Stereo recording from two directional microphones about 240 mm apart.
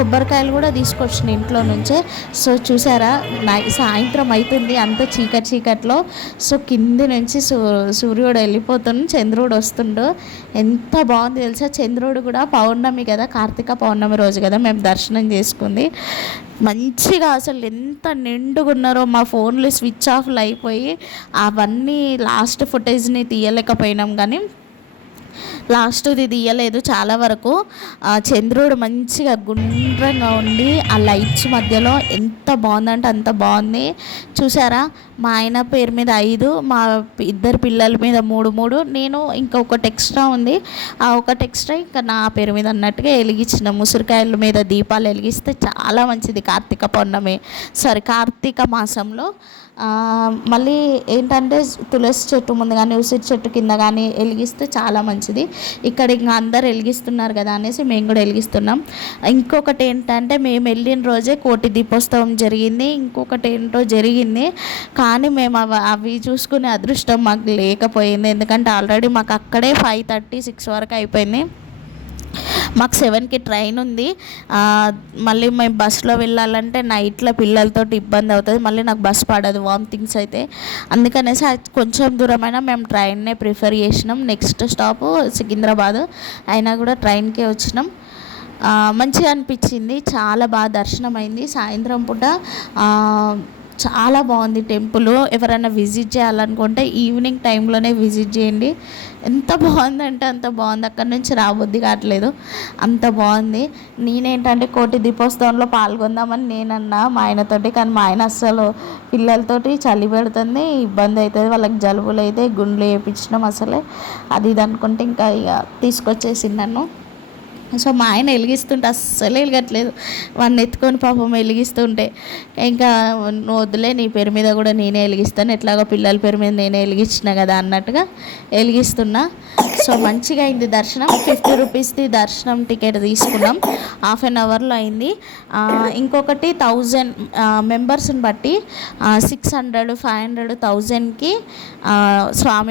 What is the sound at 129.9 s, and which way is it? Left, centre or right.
Speech, left.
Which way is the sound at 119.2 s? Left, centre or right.
Left.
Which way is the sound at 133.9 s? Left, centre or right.
Left.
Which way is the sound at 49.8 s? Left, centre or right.
Left.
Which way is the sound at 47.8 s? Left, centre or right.
Left.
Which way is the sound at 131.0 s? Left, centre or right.
Centre.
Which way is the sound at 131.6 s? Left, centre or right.
Left.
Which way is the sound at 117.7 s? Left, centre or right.
Left.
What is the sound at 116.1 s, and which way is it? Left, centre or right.
A woman's voice, centre.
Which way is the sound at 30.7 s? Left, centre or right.
Left.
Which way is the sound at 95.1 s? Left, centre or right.
Left.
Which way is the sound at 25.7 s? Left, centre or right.
Left.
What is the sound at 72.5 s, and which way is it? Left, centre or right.
A woman's voice, left.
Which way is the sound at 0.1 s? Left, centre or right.
Left.